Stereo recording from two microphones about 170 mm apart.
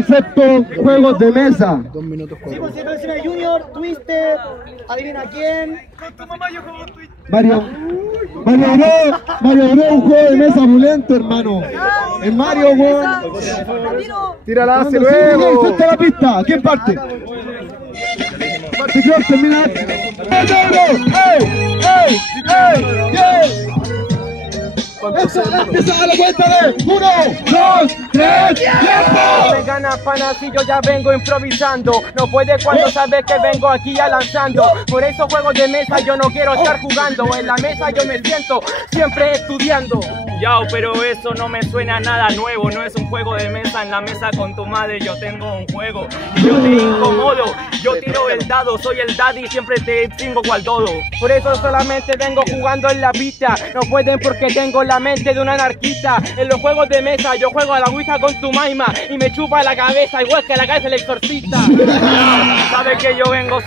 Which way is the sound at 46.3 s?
5° right (ahead or behind).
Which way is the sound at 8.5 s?
15° left (ahead or behind).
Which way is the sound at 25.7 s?
70° left (ahead or behind).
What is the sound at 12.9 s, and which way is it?
A man's voice, centre (ahead or behind).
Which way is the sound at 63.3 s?
5° left (ahead or behind).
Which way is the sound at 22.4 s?
10° left (ahead or behind).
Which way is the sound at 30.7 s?
5° right (ahead or behind).